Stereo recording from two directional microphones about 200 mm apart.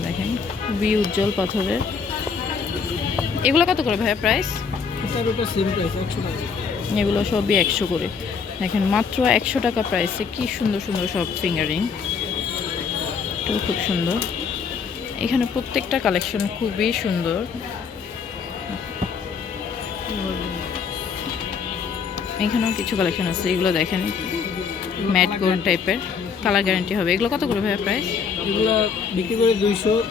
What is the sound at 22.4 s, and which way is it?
Speech, centre (ahead or behind).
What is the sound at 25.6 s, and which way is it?
Speech, centre (ahead or behind).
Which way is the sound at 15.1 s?
5° right (ahead or behind).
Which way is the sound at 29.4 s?
25° left (ahead or behind).